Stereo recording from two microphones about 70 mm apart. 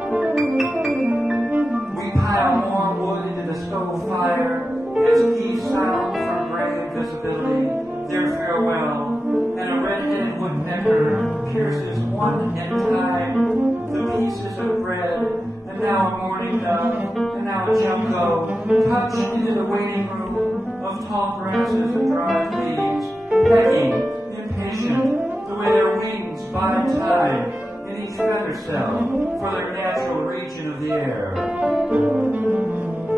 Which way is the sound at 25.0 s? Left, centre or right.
Right.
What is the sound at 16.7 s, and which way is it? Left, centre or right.
Music, right.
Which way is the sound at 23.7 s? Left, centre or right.
Centre.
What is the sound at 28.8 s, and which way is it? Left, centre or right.
Speech, right.